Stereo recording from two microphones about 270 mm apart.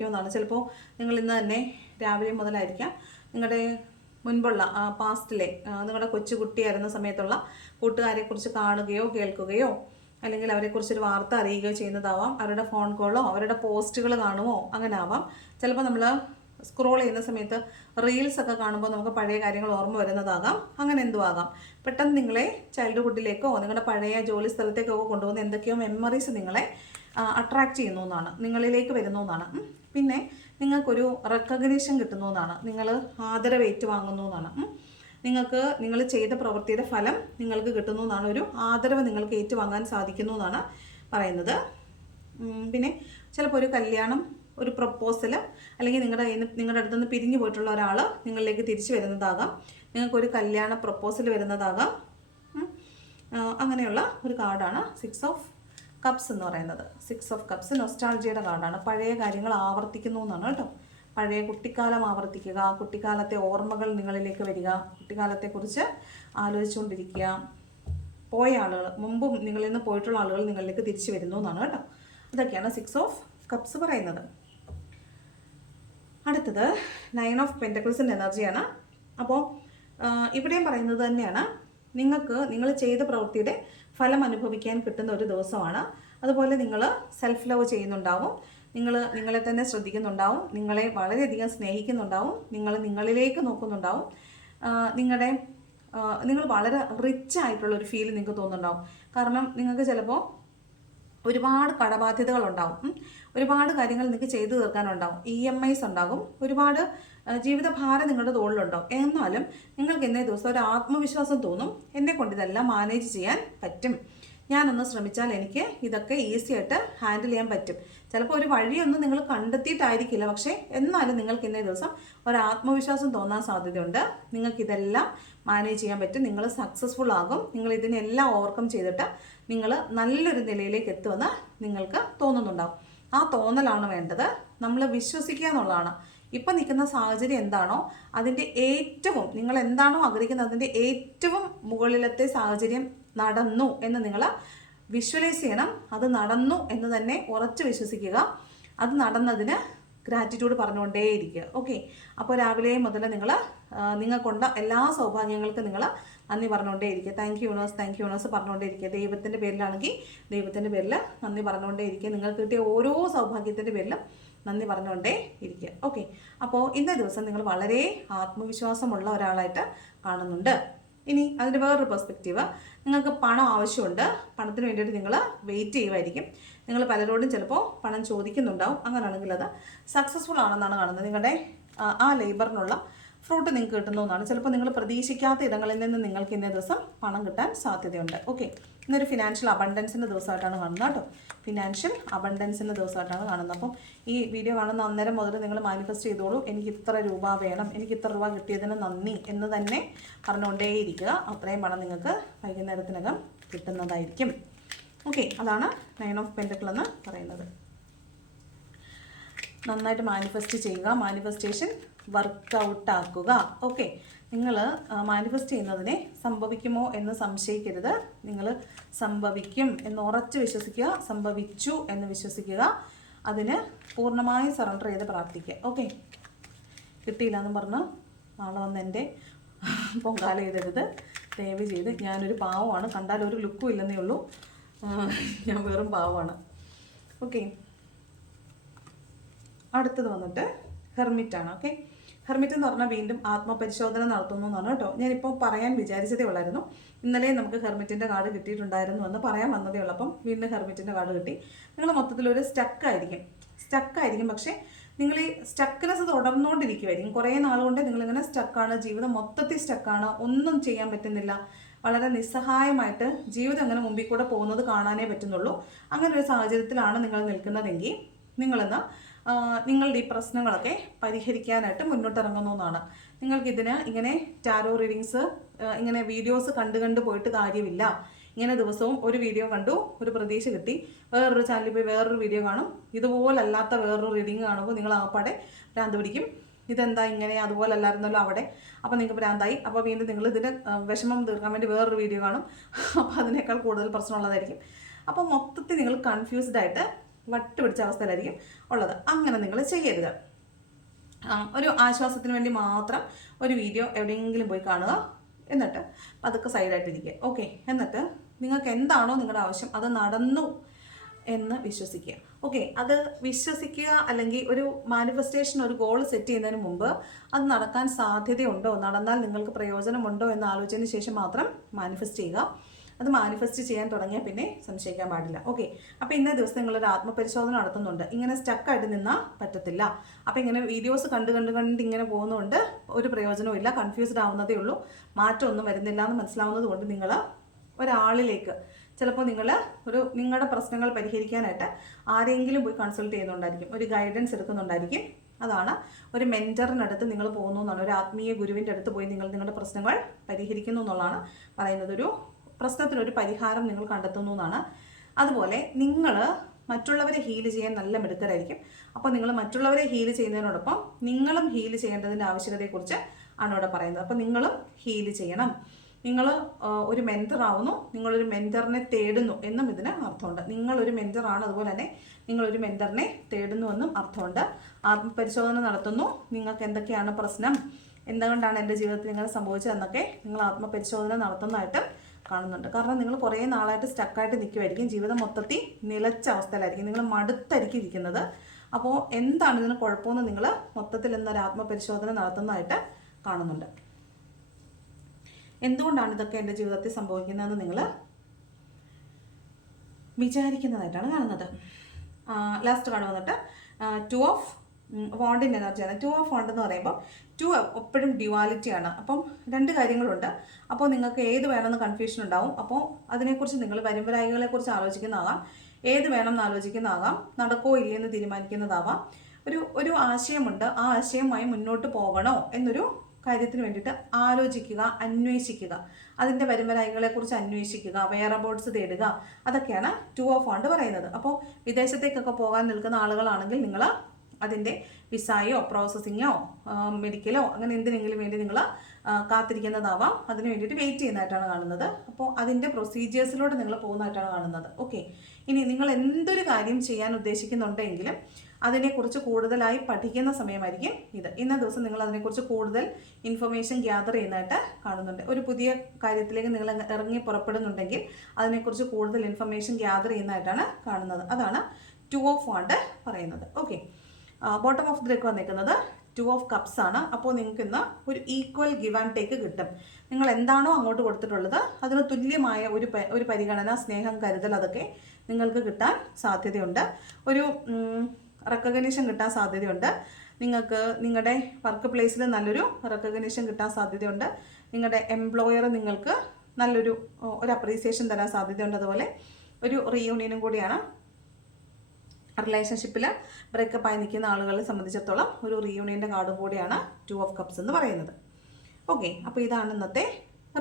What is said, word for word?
എന്നാണ്. ചിലപ്പോൾ നിങ്ങൾ ഇന്ന് തന്നെ രാവിലെ മുതലായിരിക്കാം നിങ്ങളുടെ മുൻപുള്ള പാസ്റ്റിലെ നിങ്ങളുടെ കൊച്ചുകുട്ടിയായിരുന്ന സമയത്തുള്ള കൂട്ടുകാരെക്കുറിച്ച് കാണുകയോ കേൾക്കുകയോ അല്ലെങ്കിൽ അവരെക്കുറിച്ചൊരു വാർത്ത അറിയുകയോ ചെയ്യുന്നതാവാം. അവരുടെ ഫോൺ കോളോ അവരുടെ പോസ്റ്റുകൾ കാണുമോ അങ്ങനെ ആവാം. ചിലപ്പോൾ നമ്മൾ സ്ക്രോൾ ചെയ്യുന്ന സമയത്ത് റീൽസൊക്കെ കാണുമ്പോൾ നമുക്ക് പഴയ കാര്യങ്ങൾ ഓർമ്മ വരുന്നതാകാം. അങ്ങനെ എന്തും ആകാം. പെട്ടെന്ന് നിങ്ങളെ ചൈൽഡ്ഹുഡിലേക്കോ നിങ്ങളുടെ പഴയ ജോലി സ്ഥലത്തേക്കൊക്കെ കൊണ്ടുപോകുന്ന എന്തൊക്കെയോ മെമ്മറീസ് നിങ്ങളെ അട്രാക്റ്റ് ചെയ്യുന്നു എന്നാണ്, നിങ്ങളിലേക്ക് വരുന്നു എന്നാണ്. പിന്നെ നിങ്ങൾക്കൊരു റെക്കഗ്നീഷൻ കിട്ടുന്നു എന്നാണ്, നിങ്ങൾ ആദരവ് ഏറ്റുവാങ്ങുന്നു എന്നാണ്. നിങ്ങൾക്ക് നിങ്ങൾ ചെയ്ത പ്രവൃത്തിയുടെ ഫലം നിങ്ങൾക്ക് കിട്ടുന്നു എന്നാണ്, ഒരു ആദരവ് നിങ്ങൾക്ക് ഏറ്റുവാങ്ങാൻ സാധിക്കുന്നു എന്നാണ് പറയുന്നത്. പിന്നെ ചിലപ്പോൾ ഒരു കല്യാണം, ഒരു പ്രപ്പോസൽ, അല്ലെങ്കിൽ നിങ്ങളുടെ കയ്യിൽ നിന്ന് നിങ്ങളുടെ അടുത്ത് നിന്ന് പിരിഞ്ഞു പോയിട്ടുള്ള ഒരാൾ നിങ്ങളിലേക്ക് തിരിച്ചു വരുന്നതാകാം. നിങ്ങൾക്കൊരു കല്യാണ പ്രപ്പോസൽ വരുന്നതാകാം. അങ്ങനെയുള്ള ഒരു കാർഡാണ് സിക്സ് ഓഫ് കപ്സ് എന്ന് പറയുന്നത്. സിക്സ് ഓഫ് കപ്സ് നൊസ്റ്റാൾജിയുടെ കാർഡാണ്. പഴയ കാര്യങ്ങൾ ആവർത്തിക്കുന്നു എന്നാണ് കേട്ടോ. പഴയ കുട്ടിക്കാലം ആവർത്തിക്കുക, കുട്ടിക്കാലത്തെ ഓർമ്മകൾ നിങ്ങളിലേക്ക് വരിക, കുട്ടിക്കാലത്തെക്കുറിച്ച് ആലോചിച്ചുകൊണ്ടിരിക്കുക. പോയ ആളുകൾ, മുമ്പും നിങ്ങളിൽ നിന്ന് പോയിട്ടുള്ള ആളുകൾ നിങ്ങളിലേക്ക് തിരിച്ചു വരുന്നു എന്നാണ് കേട്ടോ. ഇതൊക്കെയാണ് സിക്സ് ഓഫ് കപ്സ് പറയുന്നത്. അടുത്തത് നയൻ ഓഫ് പെൻറ്റക്കിൾസിൻ്റെ എനർജിയാണ്. അപ്പോൾ ഇവിടെയും പറയുന്നത് തന്നെയാണ്, നിങ്ങൾക്ക് നിങ്ങൾ ചെയ്ത പ്രവൃത്തിയുടെ ഫലം അനുഭവിക്കാൻ കിട്ടുന്ന ഒരു ദിവസമാണ്. അതുപോലെ നിങ്ങൾ സെൽഫ് ലവ് ചെയ്യുന്നുണ്ടാവും, നിങ്ങൾ നിങ്ങളെ തന്നെ ശ്രദ്ധിക്കുന്നുണ്ടാവും, നിങ്ങളെ വളരെയധികം സ്നേഹിക്കുന്നുണ്ടാവും, നിങ്ങൾ നിങ്ങളിലേക്ക് നോക്കുന്നുണ്ടാവും, നിങ്ങളുടെ നിങ്ങൾ വളരെ റിച്ച് ആയിട്ടുള്ളൊരു ഫീൽ നിങ്ങൾക്ക് തോന്നുന്നുണ്ടാവും. കാരണം നിങ്ങൾക്ക് ചിലപ്പോൾ ഒരുപാട് കടബാധ്യതകളുണ്ടാവും, ഒരുപാട് കാര്യങ്ങൾ നിങ്ങൾക്ക് ചെയ്തു തീർക്കാനുണ്ടാവും, ഇ എം ഐസ് ഉണ്ടാകും, ഒരുപാട് ജീവിതഭാരം നിങ്ങളുടെ തോളിലുണ്ടാവും. എന്നാലും നിങ്ങൾക്ക് ഇന്നേ ദിവസം ഒരു ആത്മവിശ്വാസം തോന്നും, എന്നെ കൊണ്ട് ഇതെല്ലാം മാനേജ് ചെയ്യാൻ പറ്റും, ഞാനൊന്ന് ശ്രമിച്ചാൽ എനിക്ക് ഇതൊക്കെ ഈസി ആയിട്ട് ഹാൻഡിൽ ചെയ്യാൻ പറ്റും. ചിലപ്പോൾ ഒരു വഴിയൊന്നും നിങ്ങൾ കണ്ടെത്തിയിട്ടായിരിക്കില്ല, പക്ഷേ എന്നാലും നിങ്ങൾക്ക് ഇന്നേ ദിവസം ഒരു ആത്മവിശ്വാസം തോന്നാൻ സാധ്യതയുണ്ട്. നിങ്ങൾക്കിതെല്ലാം മാനേജ് ചെയ്യാൻ പറ്റും, നിങ്ങൾ സക്സസ്ഫുൾ ആകും, നിങ്ങൾ ഇതിനെല്ലാം ഓവർകം ചെയ്തിട്ട് നിങ്ങൾ നല്ലൊരു നിലയിലേക്ക് എത്തുമെന്ന് നിങ്ങൾക്ക് തോന്നുന്നുണ്ടാവും. ആ തോന്നലാണ് വേണ്ടത്, നമ്മൾ വിശ്വസിക്കുക എന്നുള്ളതാണ്. ഇപ്പം നിൽക്കുന്ന സാഹചര്യം എന്താണോ അതിൻ്റെ ഏറ്റവും, നിങ്ങൾ എന്താണോ ആഗ്രഹിക്കുന്നത് അതിൻ്റെ ഏറ്റവും മുകളിലത്തെ സാഹചര്യം നടന്നു എന്ന് നിങ്ങൾ വിഷ്വലൈസ് ചെയ്യണം. അത് നടന്നു എന്ന് തന്നെ ഉറച്ച് വിശ്വസിക്കുക. അത് നടന്നതിന് ഗ്രാറ്റിറ്റ്യൂഡ് പറഞ്ഞുകൊണ്ടേയിരിക്കുക. ഓക്കെ, അപ്പോൾ രാവിലെ മുതൽ നിങ്ങൾ നിങ്ങൾക്കുണ്ട എല്ലാ സൗഭാഗ്യങ്ങൾക്കും നിങ്ങൾ നന്ദി പറഞ്ഞുകൊണ്ടേയിരിക്കുക. Thank you universe, thank you universe പറഞ്ഞുകൊണ്ടേയിരിക്കുക. ദൈവത്തിൻ്റെ പേരിലാണെങ്കിൽ ദൈവത്തിൻ്റെ പേരിൽ നന്ദി പറഞ്ഞുകൊണ്ടേയിരിക്കുക. നിങ്ങൾക്ക് കിട്ടിയ ഓരോ സൗഭാഗ്യത്തിൻ്റെ പേരിലും നന്ദി പറഞ്ഞുകൊണ്ടേ ഇരിക്കുക. ഓക്കെ, അപ്പോൾ ഇന്നേ ദിവസം നിങ്ങൾ വളരെ ആത്മവിശ്വാസമുള്ള ഒരാളായിട്ട് കാണുന്നുണ്ട്. ഇനി അതിൻ്റെ വേറൊരു പെർസ്പെക്റ്റീവ്, നിങ്ങൾക്ക് പണം ആവശ്യമുണ്ട്, പണത്തിന് വേണ്ടിയിട്ട് നിങ്ങൾ വെയിറ്റ് ചെയ്യുമായിരിക്കും. നിങ്ങൾ പലരോടും ചിലപ്പോൾ പണം ചോദിക്കുന്നുണ്ടാവും. അങ്ങനെയാണെങ്കിൽ അത് സക്സസ്ഫുൾ ആണെന്നാണ് കാണുന്നത്. നിങ്ങളുടെ ആ ലേബറിനുള്ള ഫ്രൂട്ട് നിങ്ങൾക്ക് കിട്ടുന്നു എന്നാണ്. ചിലപ്പോൾ നിങ്ങൾ പ്രതീക്ഷിക്കാത്ത ഇടങ്ങളിൽ നിന്ന് നിങ്ങൾക്ക് ഇന്നേ ദിവസം പണം കിട്ടാൻ സാധ്യതയുണ്ട്. ഓക്കെ, ഇന്നൊരു ഫിനാൻഷ്യൽ അബണ്ടൻസിൻ്റെ ദിവസമായിട്ടാണ് കാണുന്നത് കേട്ടോ. ഫിനാൻഷ്യൽ അബണ്ടൻസിൻ്റെ ദിവസമായിട്ടാണ് കാണുന്നത്. അപ്പം ഈ വീഡിയോ കാണുന്ന അന്നേരം മുതൽ നിങ്ങൾ മാനിഫെസ്റ്റ് ചെയ്തോളൂ, എനിക്ക് ഇത്ര രൂപ വേണം, എനിക്ക് ഇത്ര രൂപ കിട്ടിയതിന് നന്ദി എന്ന് തന്നെ പറഞ്ഞുകൊണ്ടേയിരിക്കുക. അത്രയും പണം നിങ്ങൾക്ക് വൈകുന്നേരത്തിനകം കിട്ടുന്നതായിരിക്കും. ഓക്കെ, അതാണ് നയൻ ഓഫ് പെൻറ്റക്കിൾ എന്ന് പറയുന്നത്. നന്നായിട്ട് മാനിഫെസ്റ്റ് ചെയ്യുക, മാനിഫെസ്റ്റേഷൻ വർക്കൗട്ട് ആക്കുക. ഓക്കെ, നിങ്ങൾ മാനിഫെസ്റ്റ് ചെയ്യുന്നതിനെ സംഭവിക്കുമോ എന്ന് സംശയിക്കരുത്. നിങ്ങൾ സംഭവിക്കും എന്ന് ഉറച്ച് വിശ്വസിക്കുക, സംഭവിച്ചു എന്ന് വിശ്വസിക്കുക, അതിന് പൂർണ്ണമായി സറണ്ടർ ചെയ്ത് പ്രാർത്ഥിക്കുക. ഓക്കെ, കിട്ടിയില്ല എന്ന് പറഞ്ഞ് നാളെ വന്ന് എൻ്റെ പൊങ്കാല ചെയ്തരുത് ദയവ് ചെയ്ത്. ഞാനൊരു പാവമാണ്, കണ്ടാൽ ഒരു ലുക്കും ഇല്ലെന്നേ ഉള്ളൂ, ഞാൻ വെറും പാവമാണ്. ഓക്കെ, അടുത്തത് വന്നിട്ട് ഹെർമിറ്റാണ്. ഓക്കെ, ഹെർമിറ്റ് എന്ന് പറഞ്ഞാൽ വീണ്ടും ആത്മപരിശോധന നടത്തുന്നു എന്നാണ് കേട്ടോ. ഞാനിപ്പോൾ പറയാൻ വിചാരിച്ചതേ ഉള്ളായിരുന്നു. ഇന്നലെ നമുക്ക് ഹെർമിറ്റിൻ്റെ കാർഡ് കിട്ടിയിട്ടുണ്ടായിരുന്നു എന്ന് പറയാൻ വന്നതേ ഉള്ളൂ. അപ്പം വീണ്ടും ഹെർമിറ്റിൻ്റെ കാർഡ് കിട്ടി. നിങ്ങൾ മൊത്തത്തിലൊരു സ്റ്റക്കായിരിക്കും സ്റ്റക്കായിരിക്കും പക്ഷേ നിങ്ങൾ ഈ സ്റ്റക്ക്നെസ് തുടർന്നുകൊണ്ടിരിക്കുമായിരിക്കും. കുറേ നാളുകൊണ്ട് നിങ്ങളിങ്ങനെ സ്റ്റക്കാണ്, ജീവിതം മൊത്തത്തിൽ സ്റ്റക്കാണ്, ഒന്നും ചെയ്യാൻ പറ്റുന്നില്ല, വളരെ നിസ്സഹായമായിട്ട് ജീവിതം അങ്ങനെ മുമ്പിൽ കൂടെ പോകുന്നത് കാണാനേ പറ്റുന്നുള്ളൂ. അങ്ങനെ ഒരു സാഹചര്യത്തിലാണ് നിങ്ങൾ നിൽക്കുന്നതെങ്കിൽ നിങ്ങളിന്ന് നിങ്ങളുടെ ഈ പ്രശ്നങ്ങളൊക്കെ പരിഹരിക്കാനായിട്ട് മുന്നോട്ടിറങ്ങുന്നു എന്നാണ്. നിങ്ങൾക്കിതിന് ഇങ്ങനെ ടാരോ റീഡിങ്സ് ഇങ്ങനെ വീഡിയോസ് കണ്ടു കണ്ട് പോയിട്ട് കാര്യമില്ല. ഇങ്ങനെ ദിവസവും ഒരു വീഡിയോ കണ്ടു, ഒരു പ്രതീക്ഷ കിട്ടി, വേറൊരു ചാനലിൽ പോയി വേറൊരു വീഡിയോ കാണും, ഇതുപോലല്ലാത്ത വേറൊരു റീഡിങ് കാണുമ്പോൾ നിങ്ങൾ ആപ്പാടെ ഭ്രാന്ത് പിടിക്കും. ഇതെന്താ ഇങ്ങനെ, അതുപോലെ അല്ലായിരുന്നല്ലോ അവിടെ, അപ്പോൾ നിങ്ങൾക്ക് ഭ്രാന്തായി. അപ്പോൾ വീണ്ടും നിങ്ങൾ ഇതിൻ്റെ വിഷമം തീർക്കാൻ വേണ്ടി വേറൊരു വീഡിയോ കാണും, അപ്പോൾ അതിനേക്കാൾ കൂടുതൽ പ്രശ്നമുള്ളതായിരിക്കും. അപ്പോൾ മൊത്തത്തിൽ നിങ്ങൾ കൺഫ്യൂസ്ഡ് ആയിട്ട് വട്ട് പിടിച്ച അവസ്ഥയിലായിരിക്കും ഉള്ളത്. അങ്ങനെ നിങ്ങൾ ചെയ്യരുത്. ഒരു ആശ്വാസത്തിന് വേണ്ടി മാത്രം ഒരു വീഡിയോ എവിടെയെങ്കിലും പോയി കാണുക, എന്നിട്ട് അതൊക്കെ സൈഡായിട്ടിരിക്കുക. ഓക്കെ, എന്നിട്ട് നിങ്ങൾക്ക് എന്താണോ നിങ്ങളുടെ ആവശ്യം അത് നടന്നു എന്ന് വിശ്വസിക്കുക. ഓക്കെ, അത് വിശ്വസിക്കുക അല്ലെങ്കിൽ ഒരു മാനിഫെസ്റ്റേഷൻ, ഒരു ഗോൾ സെറ്റ് ചെയ്യുന്നതിന് മുമ്പ് അത് നടക്കാൻ സാധ്യതയുണ്ടോ, നടന്നാൽ നിങ്ങൾക്ക് പ്രയോജനമുണ്ടോ എന്ന് ആലോചിച്ചതിന് ശേഷം മാത്രം മാനിഫെസ്റ്റ് ചെയ്യുക. അത് മാനിഫെസ്റ്റ് ചെയ്യാൻ തുടങ്ങിയാൽ പിന്നെ സംശയിക്കാൻ പാടില്ല. ഓക്കെ, അപ്പോൾ ഇന്നേ ദിവസം നിങ്ങളൊരു ആത്മപരിശോധന നടത്തുന്നുണ്ട്. ഇങ്ങനെ സ്റ്റക്കായിട്ട് നിന്നാൽ പറ്റത്തില്ല. അപ്പോൾ ഇങ്ങനെ വീഡിയോസ് കണ്ട് കണ്ട് കണ്ട് ഇങ്ങനെ പോകുന്നതുകൊണ്ട് ഒരു പ്രയോജനവും ഇല്ല, കൺഫ്യൂസ്ഡ് ആവുന്നതേ ഉള്ളൂ, മാറ്റമൊന്നും വരുന്നില്ല എന്ന് മനസ്സിലാവുന്നത് കൊണ്ട് നിങ്ങൾ ഒരാളിലേക്ക്, ചിലപ്പോൾ നിങ്ങൾ ഒരു നിങ്ങളുടെ പ്രശ്നങ്ങൾ പരിഹരിക്കാനായിട്ട് ആരെങ്കിലും പോയി കൺസൾട്ട് ചെയ്യുന്നുണ്ടായിരിക്കും, ഒരു ഗൈഡൻസ് എടുക്കുന്നുണ്ടായിരിക്കും. അതാണ് ഒരു മെൻറ്ററിനടുത്ത് നിങ്ങൾ പോകുന്നു എന്നാണ്, ഒരു ആത്മീയ ഗുരുവിൻ്റെ അടുത്ത് പോയി നിങ്ങൾ നിങ്ങളുടെ പ്രശ്നങ്ങൾ പരിഹരിക്കുന്നു എന്നുള്ളതാണ് പറയുന്നത്. ഒരു പ്രശ്നത്തിനൊരു പരിഹാരം നിങ്ങൾ കണ്ടെത്തുന്നു എന്നാണ്. അതുപോലെ നിങ്ങൾ മറ്റുള്ളവരെ ഹീൽ ചെയ്യാൻ നല്ല മിടുക്കരായിരിക്കും. അപ്പോൾ നിങ്ങൾ മറ്റുള്ളവരെ ഹീൽ ചെയ്യുന്നതിനോടൊപ്പം നിങ്ങളും ഹീൽ ചെയ്യേണ്ടതിൻ്റെ ആവശ്യകതയെക്കുറിച്ച് ആണ് ഇവിടെ പറയുന്നത്. അപ്പോൾ നിങ്ങളും ഹീൽ ചെയ്യണം. നിങ്ങൾ ഒരു മെൻറ്റർ ആവുന്നു, നിങ്ങളൊരു മെൻറ്ററിനെ തേടുന്നു എന്നും ഇതിന് അർത്ഥമുണ്ട്. നിങ്ങളൊരു മെൻറ്ററാണ്, അതുപോലെ തന്നെ നിങ്ങളൊരു മെൻറ്ററിനെ തേടുന്നു എന്നും അർത്ഥമുണ്ട്. ആത്മപരിശോധന നടത്തുന്നു. നിങ്ങൾക്ക് എന്തൊക്കെയാണ് പ്രശ്നം, എന്തുകൊണ്ടാണ് എൻ്റെ ജീവിതത്തിൽ ഇങ്ങനെ സംഭവിച്ചതെന്നൊക്കെ നിങ്ങൾ ആത്മപരിശോധന നടത്തുന്നതായിട്ട് കാണുന്നുണ്ട്. കാരണം നിങ്ങൾ കുറേ നാളായിട്ട് സ്റ്റക്കായിട്ട് നിൽക്കുമായിരിക്കും, ജീവിതം മൊത്തത്തിൽ നിലച്ച അവസ്ഥയിലായിരിക്കും, നിങ്ങൾ മടുത്തായിരിക്കും ഇരിക്കുന്നത്. അപ്പോൾ എന്താണ് ഇതിന് കുഴപ്പമെന്ന് നിങ്ങൾ മൊത്തത്തിൽ എന്നൊരു ആത്മപരിശോധന നടത്തുന്നതായിട്ട് കാണുന്നുണ്ട്. എന്തുകൊണ്ടാണ് ഇതൊക്കെ എൻ്റെ ജീവിതത്തിൽ സംഭവിക്കുന്നതെന്ന് നിങ്ങൾ വിചാരിക്കുന്നതായിട്ടാണ് കാണുന്നത്. ലാസ്റ്റ് കാർഡ് വന്നിട്ട് ടു ഓഫ് വാണ്ടിൻ്റെ എനർജിയാണ്. ടു ഓഫ് വാണ്ട് എന്ന് പറയുമ്പോൾ ടു എപ്പോഴും ഡ്യുവാലിറ്റിയാണ്. അപ്പം രണ്ട് കാര്യങ്ങളുണ്ട്. അപ്പോൾ നിങ്ങൾക്ക് ഏത് വേണമെന്ന് കൺഫ്യൂഷൻ ഉണ്ടാവും. അപ്പോൾ അതിനെക്കുറിച്ച് നിങ്ങൾ വരുംവരായികളെക്കുറിച്ച് ആലോചിക്കുന്നതാകാം, ഏത് വേണം എന്ന് ആലോചിക്കുന്നതാകാം, നടക്കോ ഇല്ലയെന്ന് തീരുമാനിക്കുന്നതാവാം. ഒരു ഒരു ആശയമുണ്ട്, ആ ആശയമായി മുന്നോട്ട് പോകണോ എന്നൊരു കാര്യത്തിന് വേണ്ടിയിട്ട് ആലോചിക്കുക, അന്വേഷിക്കുക, അതിൻ്റെ വരുംവരായികളെക്കുറിച്ച് അന്വേഷിക്കുക, വെയറബോട്ട്സ് തേടുക, അതൊക്കെയാണ് ടു ഓഫ് വാണ്ട് പറയുന്നത്. അപ്പോൾ വിദേശത്തേക്കൊക്കെ പോകാൻ നിൽക്കുന്ന ആളുകളാണെങ്കിൽ നിങ്ങൾ അതിൻ്റെ വിസയോ പ്രോസസ്സിങ്ങോ മെഡിക്കലോ അങ്ങനെ എന്തിനെങ്കിലും വേണ്ടി നിങ്ങൾ കാത്തിരിക്കുന്നതാവാം, അതിന് വേണ്ടിയിട്ട് വെയിറ്റ് ചെയ്യുന്നതായിട്ടാണ് കാണുന്നത്. അപ്പോൾ അതിൻ്റെ പ്രൊസീജിയേഴ്സിലൂടെ നിങ്ങൾ പോകുന്നതായിട്ടാണ് കാണുന്നത്. ഓക്കെ, ഇനി നിങ്ങൾ എന്തൊരു കാര്യം ചെയ്യാൻ ഉദ്ദേശിക്കുന്നുണ്ടെങ്കിലും അതിനെക്കുറിച്ച് കൂടുതലായി പഠിക്കുന്ന സമയമായിരിക്കും ഇത്. ഇന്ന ദിവസം നിങ്ങൾ അതിനെക്കുറിച്ച് കൂടുതൽ ഇൻഫർമേഷൻ ഗ്യാദർ ചെയ്യുന്നതായിട്ട് കാണുന്നുണ്ട്. ഒരു പുതിയ കാര്യത്തിലേക്ക് നിങ്ങൾ ഇറങ്ങി പുറപ്പെടുന്നുണ്ടെങ്കിൽ അതിനെക്കുറിച്ച് കൂടുതൽ ഇൻഫർമേഷൻ ഗ്യാദർ ചെയ്യുന്നതായിട്ടാണ് കാണുന്നത്. അതാണ് ടു ഓഫ് വാണ്ട് പറയുന്നത്. Okay, bottom of the deck വന്നിരിക്കുന്നത് ടു ഓഫ് കപ്സ് ആണ്. അപ്പോൾ നിങ്ങൾക്ക് ഇന്ന് ഒരു ഈക്വൽ ഗിവ് ആൻഡ് ടേക്ക് കിട്ടും. നിങ്ങൾ എന്താണോ അങ്ങോട്ട് കൊടുത്തിട്ടുള്ളത് അതിന് തുല്യമായ ഒരു ഒരു പരിഗണന, സ്നേഹം, കരുതൽ അതൊക്കെ നിങ്ങൾക്ക് കിട്ടാൻ സാധ്യതയുണ്ട്. ഒരു റെക്കഗ്നീഷൻ കിട്ടാൻ സാധ്യതയുണ്ട്. നിങ്ങൾക്ക് നിങ്ങളുടെ വർക്ക് പ്ലേസിൽ നല്ലൊരു റെക്കഗ്നീഷൻ കിട്ടാൻ സാധ്യതയുണ്ട്. നിങ്ങളുടെ എംപ്ലോയർ നിങ്ങൾക്ക് നല്ലൊരു ഒരു അപ്രീസിയേഷൻ തരാൻ സാധ്യതയുണ്ട്. അതുപോലെ ഒരു റീയൂണിയനും കൂടിയാണ്. റിലേഷൻഷിപ്പിൽ ബ്രേക്കപ്പായി നിൽക്കുന്ന ആളുകളെ സംബന്ധിച്ചിടത്തോളം ഒരു റീയൂണിയൻ്റെ കാർഡും കൂടിയാണ് ടു ഓഫ് കപ്സ് എന്ന് പറയുന്നത്. ഓക്കെ, അപ്പോൾ ഇതാണ് ഇന്നത്തെ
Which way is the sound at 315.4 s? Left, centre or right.
Centre.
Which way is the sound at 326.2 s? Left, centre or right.
Centre.